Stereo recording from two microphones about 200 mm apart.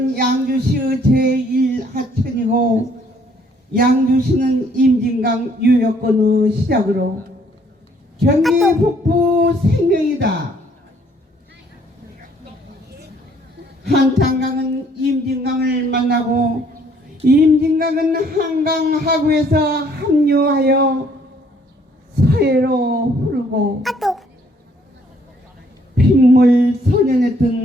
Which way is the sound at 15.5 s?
50° right (ahead or behind).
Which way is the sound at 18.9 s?
50° right (ahead or behind).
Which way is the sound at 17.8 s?
50° right (ahead or behind).